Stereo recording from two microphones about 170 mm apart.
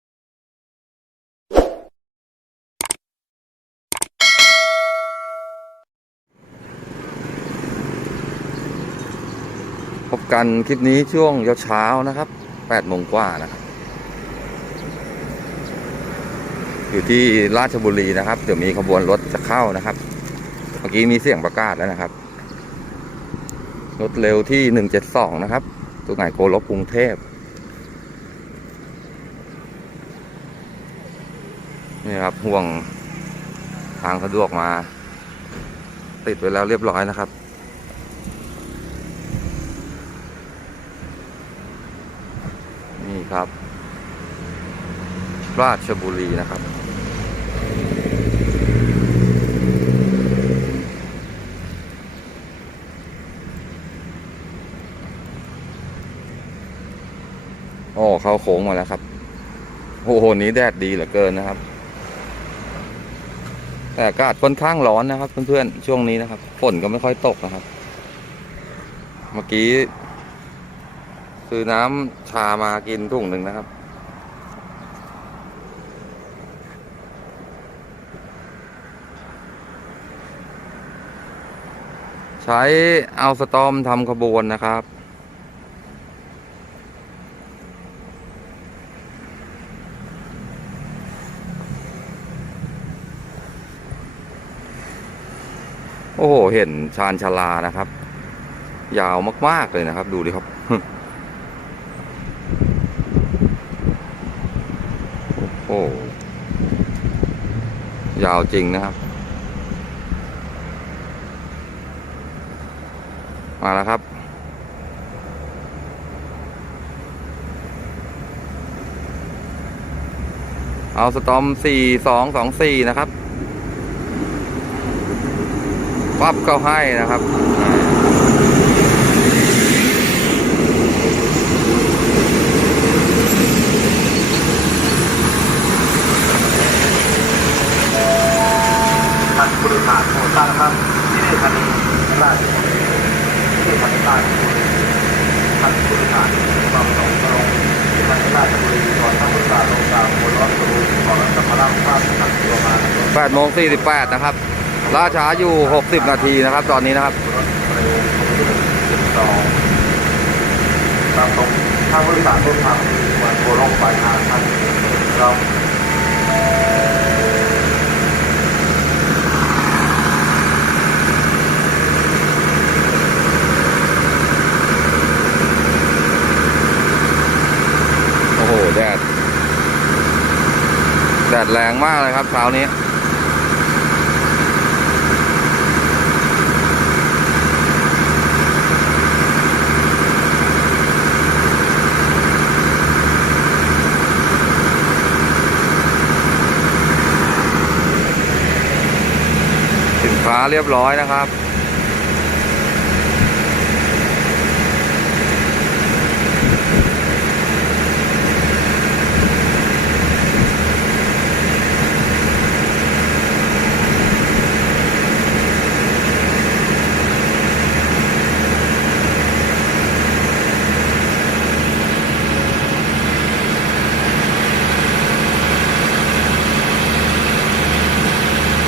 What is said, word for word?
พบกันคลิปนี้ช่วงเช้านะครับแปดโมงกว่านะครับอยู่ที่ราชบุรีนะครับเดี๋ยวมีขบวนรถจะเข้านะครับเมื่อกี้มีเสียงประกาศแล้วนะครับรถเร็วที่หนึ่งเจ็ดสองนะครับสุไหงโกลกกรุงเทพนี่ครับห่วงทางสะดวกมาติดไว้แล้วเรียบร้อยนะครับนี่ครับราชบุรีนะครับโอ้เข้าโค้งมาแล้วครับโอ้โหนี้แดดดีเหลือเกินนะครับแต่อากาศค่อนข้างร้อนนะครับเพื่อนๆช่วงนี้นะครับฝนก็ไม่ค่อยตกนะครับเมื่อกี้ซื้อน้ำชามากินถุงหนึ่งนะครับใช้เอาสตอมทำขบวนนะครับโอ้โหเห็นชานชาลานะครับยาวมากๆเลยนะครับดูดิครับโอ้ยาวจริงนะครับมาแล้วครับเอาสตอมสี่สองสองสี่นะครับปั๊บเข้าให้นะครับท่านผู้โดยสารโปรดทราบนะครับที่สถานีราชบุรีที่สถานีราชบุรีท่านผู้โดยสารความประสงค์ตรงที่สถานีราชบุรีก่อนท่านผู้โดยสารลงจากบนรถตู้ก่อนจะมารับภาพทางตัวมาแปดโมงสี่สิบแปดนะครับล่าช้าอยู่หกสิบนาทีนะครับตอนนี้นะครับตามตรงทางบริษัทต้นทางวันโคลงปลายทางท่านเราโอ้โหแดดแดดแรงมากเลยครับเช้านี้ขาเรียบร้อยนะครับ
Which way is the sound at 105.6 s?
20° left (ahead or behind).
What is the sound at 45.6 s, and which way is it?
Speech, 10° left (ahead or behind).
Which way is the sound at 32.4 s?
Centre (ahead or behind).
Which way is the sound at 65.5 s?
35° left (ahead or behind).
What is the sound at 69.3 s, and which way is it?
Speech, 20° left (ahead or behind).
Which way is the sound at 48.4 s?
50° left (ahead or behind).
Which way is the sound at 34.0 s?
5° left (ahead or behind).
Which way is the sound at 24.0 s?
5° left (ahead or behind).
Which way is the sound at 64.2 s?
30° left (ahead or behind).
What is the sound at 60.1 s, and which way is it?
Speech, 30° left (ahead or behind).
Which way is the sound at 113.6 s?
10° left (ahead or behind).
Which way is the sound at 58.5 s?
30° left (ahead or behind).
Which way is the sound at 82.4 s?
20° left (ahead or behind).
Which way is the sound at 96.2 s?
15° left (ahead or behind).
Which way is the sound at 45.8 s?
Centre (ahead or behind).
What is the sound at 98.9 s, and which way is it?
Speech, 10° left (ahead or behind).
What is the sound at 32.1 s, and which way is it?
Speech, 10° left (ahead or behind).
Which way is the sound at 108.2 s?
20° left (ahead or behind).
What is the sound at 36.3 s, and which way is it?
Speech, 5° left (ahead or behind).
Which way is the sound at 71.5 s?
5° left (ahead or behind).